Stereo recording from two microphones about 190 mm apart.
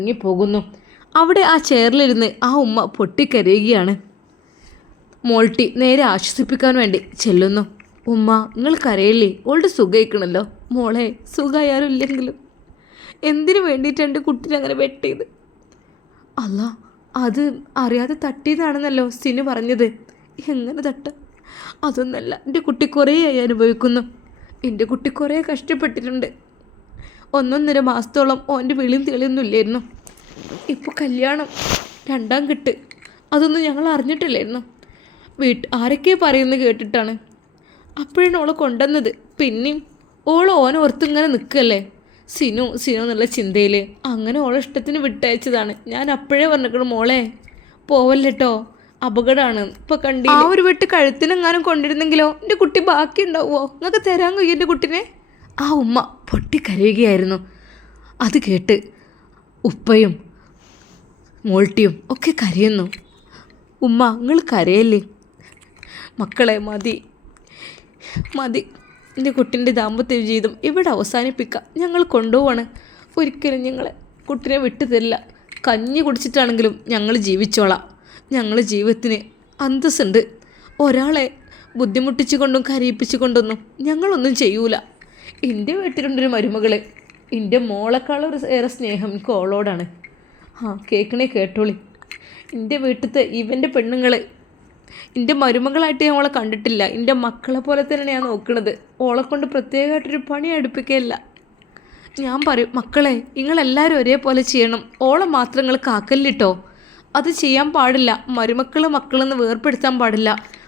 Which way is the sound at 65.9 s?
10° left (ahead or behind).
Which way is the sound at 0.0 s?
15° left (ahead or behind).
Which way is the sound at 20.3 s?
15° left (ahead or behind).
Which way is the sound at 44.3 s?
25° left (ahead or behind).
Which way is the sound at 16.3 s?
20° left (ahead or behind).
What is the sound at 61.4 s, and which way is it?
A woman's voice, 10° left (ahead or behind).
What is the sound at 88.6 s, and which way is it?
A woman's voice, 15° left (ahead or behind).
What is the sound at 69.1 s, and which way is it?
A woman's voice, 20° left (ahead or behind).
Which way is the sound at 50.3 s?
10° left (ahead or behind).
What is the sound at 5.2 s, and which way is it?
Speech, 20° left (ahead or behind).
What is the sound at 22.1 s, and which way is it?
A woman's voice, 20° left (ahead or behind).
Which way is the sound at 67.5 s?
15° left (ahead or behind).